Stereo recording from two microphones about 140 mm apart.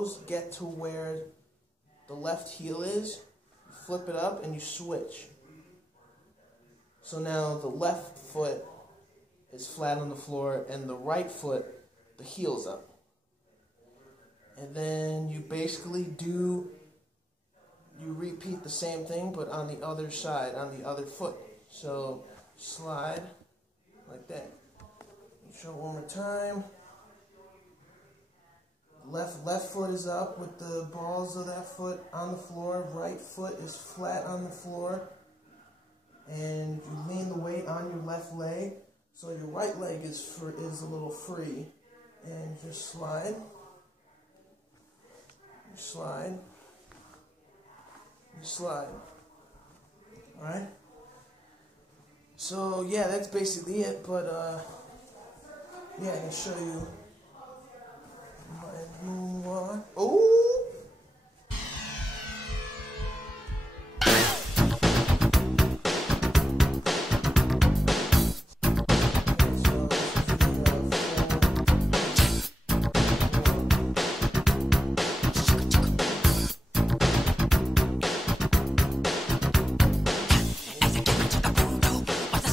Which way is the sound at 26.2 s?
20° left (ahead or behind).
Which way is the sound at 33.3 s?
20° left (ahead or behind).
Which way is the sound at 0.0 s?
15° left (ahead or behind).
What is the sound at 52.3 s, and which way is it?
Speech, centre (ahead or behind).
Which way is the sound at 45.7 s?
15° left (ahead or behind).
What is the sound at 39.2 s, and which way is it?
A man's voice, 25° left (ahead or behind).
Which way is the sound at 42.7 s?
25° left (ahead or behind).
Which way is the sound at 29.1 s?
25° left (ahead or behind).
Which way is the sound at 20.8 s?
10° left (ahead or behind).